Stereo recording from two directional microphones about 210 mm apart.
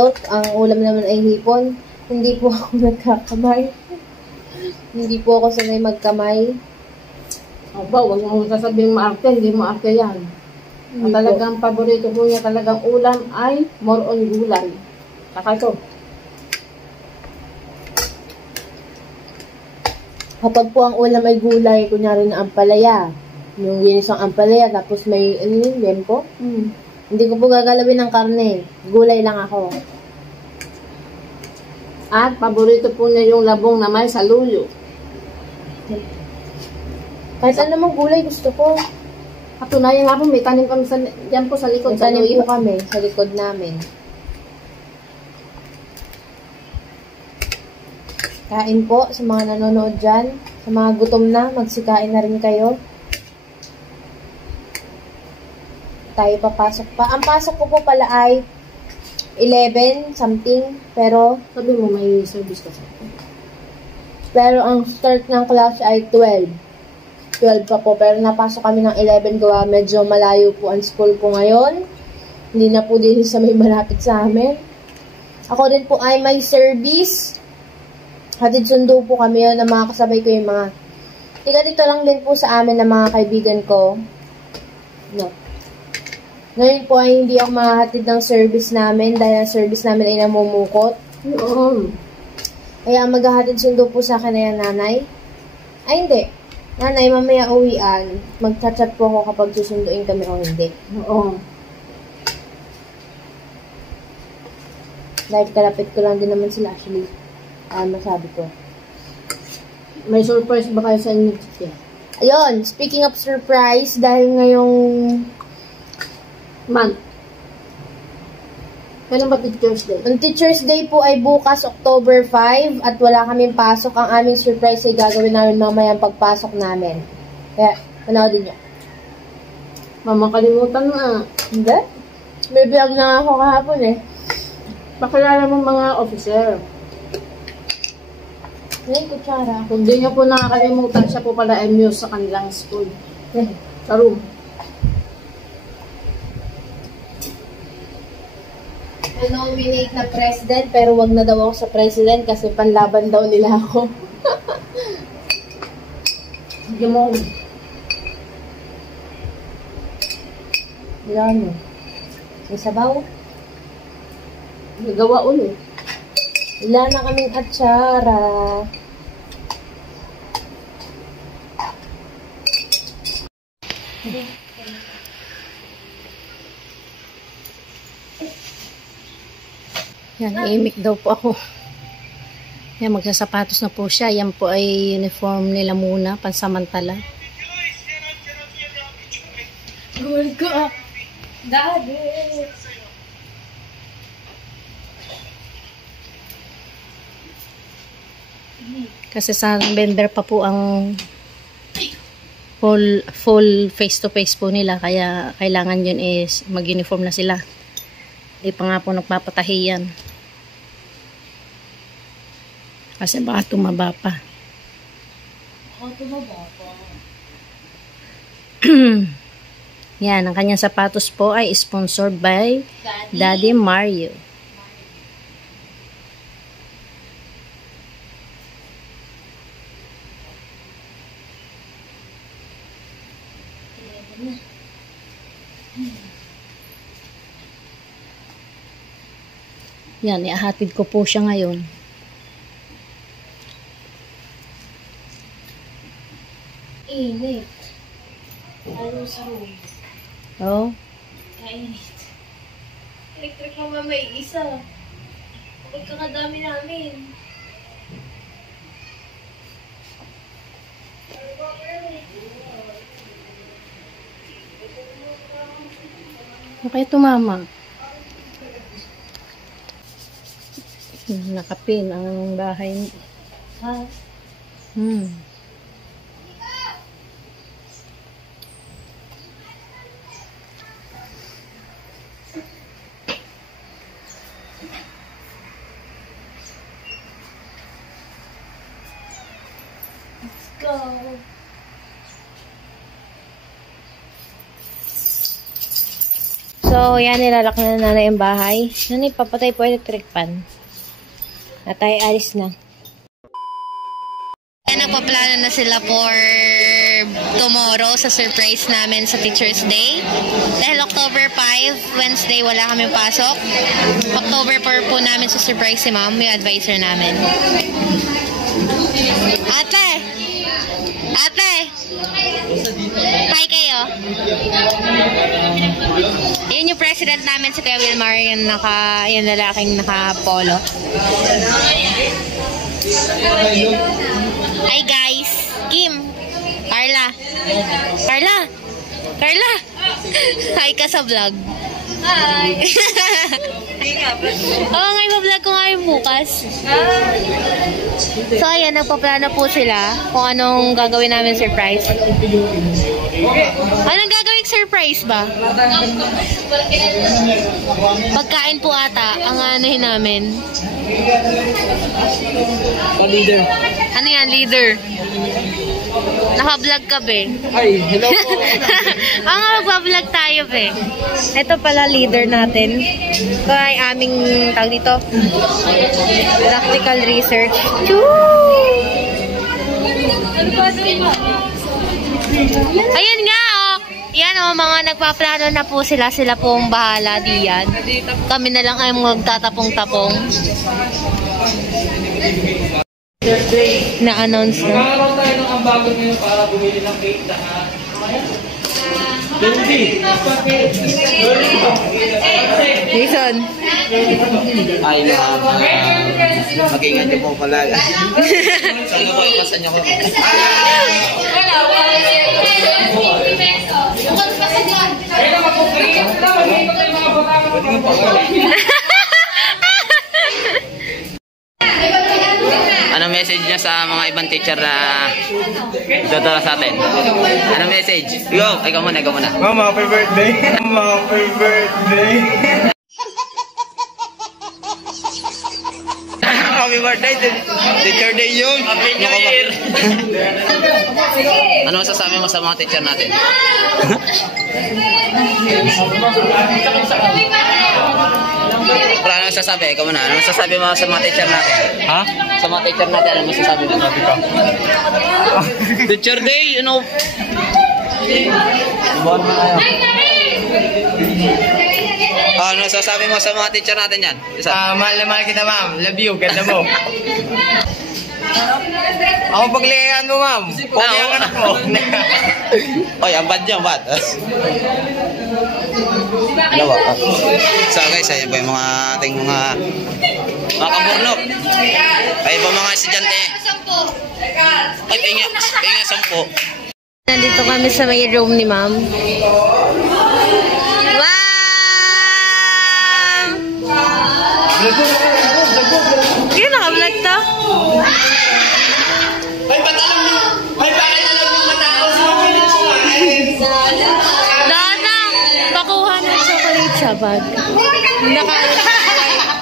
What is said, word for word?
Ang ulam naman ay hipon. Hindi po ako nagkakamay. Hindi po ako sanay magkamay. Aba, huwag mo sasabihin maarte. Hindi mo arte yan. Ang talagang paborito ko niya talagang ulam ay more on gulay. Saka ito. Kapag po ang ulam ay gulay, kunyari na ampalaya. Yung ginisang ampalaya, tapos may, ano yun, lempo? Mm. Hindi ko po gagalawin ng karne. Gulay lang ako. At paborito po niya yung labong na may saluyo. Kahit ano namang gulay gusto ko. Katunayan nga po, may tanim kami sa, dyan po sa likod. May tanim po kami sa likod namin. Kain po sa mga nanonood dyan. Sa mga gutom na, magsikain na rin kayo. Tayo papasok pa. Ang pasok ko po pala ay eleven something. Pero, sabi mo may service kasi. Pero ang start ng class ay twelve. twelve pa po. Pero napasok kami ng eleven gawa. Medyo malayo po ang school ko ngayon. Hindi na po din sa may malapit sa amin. Ako din po ay may service. Hatid sundo po kami yun na mga kasabay ko yung mga tiga dito lang din po sa amin na mga kaibigan ko. No. Ngayon po ay hindi ako mahatid ng service namin dahil ang service namin ay namumukot. Oo. Kaya maghahatid sundo po sa akin na yan, nanay. Ay, hindi. Nanay, mamaya uwian. Magchat-chat po ako kapag susunduin kami o hindi. Oo. Dahil kalapit ko lang din naman sila actually. Ah, masabi ko. May surprise ba kayo sa inyo? Ayun, speaking of surprise, dahil ngayong month. Kailan ba Teacher's Day? Ang Teacher's Day po ay bukas, October five, at wala kaming pasok. Ang aming surprise ay gagawin namin mamaya ang pagpasok namin. Kaya, panoodin nyo. Mama, kalimutan na. Hindi? May vlog na ako kahapon eh. Pakilala mo mga officer. Ngayon, kutsara. Kung di niya po nakakalimutan, siya po pala ay muse sa kanilang school. Eh, sa room. Nominate na president, pero wag na daw ako sa president kasi panlaban daw nila ako. Sige mo. Wala mo. May sabaw? Nagawa ulit. Wala na kaming atsara. Yan, imik daw po ako. Yan, magsasapatos na po siya. Yan po ay uniform nila muna, pansamantala. Good ko up. Daddy! Kasi sa vendor pa po ang full full face to face po nila, kaya kailangan yun is mag-uniform na sila. Hindi pa nga po nagpapatahi yan. Kasi baka tumaba pa. Baka tumaba pa. Yan, ang kanyang sapatos po ay sponsored by Daddy, Daddy Mario. Yan, ihahatid ko po siya ngayon. Init. Ano sa room? Oo. Oh. Kainit. Electric naman may isa. Bakit kakadami namin? Okay, tumama. Nakapin ang bahay. Ha? Hmm. Let's go. So, yan, nilalak na na nanay ang bahay. Nanay, papatay po electric fan. At tayo alis na. Yan, nagpaplano na sila for tomorrow sa surprise namin sa Teacher's Day. Dahil October five, Wednesday, wala kaming pasok. October four po namin sa surprise si Ma'am, yung advisor namin. Ate! Ate! Hi kayo! Yun yung president namin si Kuya Wilmar, yung naka, yung lalaking naka-polo. Hi guys! Kim! Carla! Carla! Carla! Hi ka sa vlog! Hi! Oo nga, iba-vlog ko nga yung bukas. So ayan, nagpaplano po sila kung anong gagawin namin surprise. Anong gagawin surprise ba? Pagkain po ata ang anahin namin. Leader. Ano yan, leader? Naka-vlog ka, be. Ay, hello po. Oo nga, magpa-vlog tayo, be. Ito pala leader natin. Ito ay aming, tawag dito, practical research. Ayun nga, oh. Yan, oh, mga nagpaplano na po sila. Sila pong bahala diyan. Kami na lang ay magtatapong-tapong. Na-announce na. Magkakaroon tayo ng ambagan ngayon para bumili ng cake na Jason. Ay, uh, mag-ingat niyo po pala. Sana ko ipasan niyo ko. Anong message niya sa mga ibang teacher na dodora sa atin? Anong message? Yo, ikaw muna, ikaw muna. Mama, happy birthday. Mama, happy birthday. Happy birthday, teacher day yun. Happy New Year. Ano masasabi mo sa mga teacher natin? Ano masasabi? Ikaw muna. Ano masasabi mo sa mga teacher natin? Ha? Sa mga teacher natin, ano masasabi mo? Sabi ka. Teacher day, you know. Ano masasabi mo sa mga teacher natin yan? Isa. Uh, mahal na mahal kita, ma'am. Love you. Ganda mo. Ako paglihan mo, ma'am. Pogi ang anak mo. Oy, ang bad niya, bad. Ano ba? So guys, ayan po yung mga ating mga mga kamurnok. Ayan po mga estudyante. Ay, pinga. Pinga sampo. Nandito kami sa may room ni ma'am. Wow! Kaya naka-vlog to? Ay, ba't alam mo? Ay, bakit alam mo matakaw sa mga minutes mo? Dana, pakuha ng chocolate sa bag. Naka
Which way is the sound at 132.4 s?
10° right (ahead or behind).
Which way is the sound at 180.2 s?
Centre (ahead or behind).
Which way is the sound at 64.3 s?
10° right (ahead or behind).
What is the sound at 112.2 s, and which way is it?
A child's voice, 15° right (ahead or behind).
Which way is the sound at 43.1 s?
15° right (ahead or behind).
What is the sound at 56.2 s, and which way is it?
Speech, 15° right (ahead or behind).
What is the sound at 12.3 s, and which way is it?
Speech, 15° left (ahead or behind).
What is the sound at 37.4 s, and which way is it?
A woman's voice, 15° right (ahead or behind).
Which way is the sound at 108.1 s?
10° right (ahead or behind).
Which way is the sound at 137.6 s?
10° left (ahead or behind).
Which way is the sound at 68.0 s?
15° right (ahead or behind).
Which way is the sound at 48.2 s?
15° right (ahead or behind).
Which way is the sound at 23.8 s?
10° right (ahead or behind).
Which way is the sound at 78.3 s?
15° right (ahead or behind).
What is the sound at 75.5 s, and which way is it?
Speech, 10° right (ahead or behind).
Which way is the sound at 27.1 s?
10° right (ahead or behind).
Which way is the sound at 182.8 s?
Centre (ahead or behind).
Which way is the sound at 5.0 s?
15° right (ahead or behind).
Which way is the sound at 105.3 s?
15° right (ahead or behind).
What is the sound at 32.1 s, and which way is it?
A man's voice, 10° left (ahead or behind).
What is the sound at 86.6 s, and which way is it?
Speech, 10° right (ahead or behind).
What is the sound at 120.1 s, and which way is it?
A woman's voice, 10° right (ahead or behind).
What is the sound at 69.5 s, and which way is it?
Speech, 15° right (ahead or behind).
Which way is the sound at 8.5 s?
Centre (ahead or behind).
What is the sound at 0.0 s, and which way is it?
Speech, 15° right (ahead or behind).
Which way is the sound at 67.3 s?
10° right (ahead or behind).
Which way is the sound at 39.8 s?
15° left (ahead or behind).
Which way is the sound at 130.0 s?
15° left (ahead or behind).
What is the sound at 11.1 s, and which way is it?
Speech, centre (ahead or behind).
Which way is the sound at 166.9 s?
20° right (ahead or behind).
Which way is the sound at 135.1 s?
10° left (ahead or behind).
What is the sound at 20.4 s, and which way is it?
Speech, 15° right (ahead or behind).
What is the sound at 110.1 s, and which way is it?
Speech, 15° left (ahead or behind).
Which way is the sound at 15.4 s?
10° left (ahead or behind).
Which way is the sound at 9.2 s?
15° left (ahead or behind).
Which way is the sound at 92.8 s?
15° right (ahead or behind).